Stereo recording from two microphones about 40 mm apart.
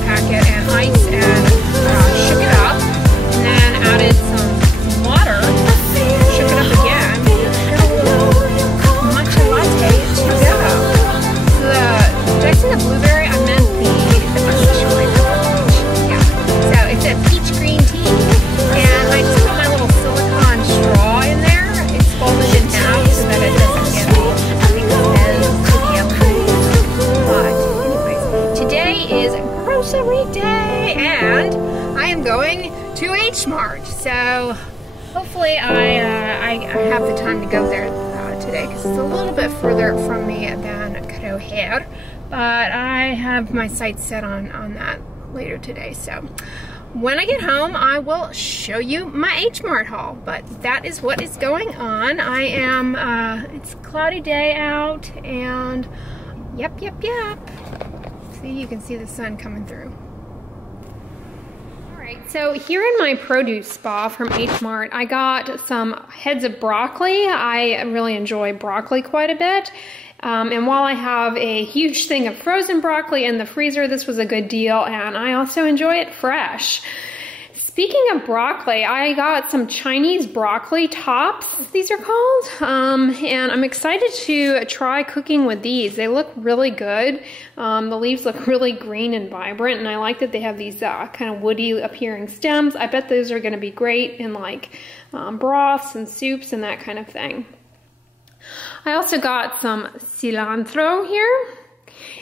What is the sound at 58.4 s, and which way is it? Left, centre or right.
Speech, centre.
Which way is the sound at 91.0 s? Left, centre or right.
Centre.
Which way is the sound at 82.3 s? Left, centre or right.
Centre.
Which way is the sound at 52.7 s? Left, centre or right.
Right.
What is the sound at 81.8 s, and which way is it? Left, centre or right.
A woman's voice, left.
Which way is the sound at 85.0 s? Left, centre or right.
Left.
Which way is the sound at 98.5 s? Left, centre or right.
Left.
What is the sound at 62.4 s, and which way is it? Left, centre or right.
A woman's voice, right.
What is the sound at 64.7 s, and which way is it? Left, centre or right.
A woman's voice, centre.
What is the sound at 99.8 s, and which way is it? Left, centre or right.
Speech, centre.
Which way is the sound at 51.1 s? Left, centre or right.
Right.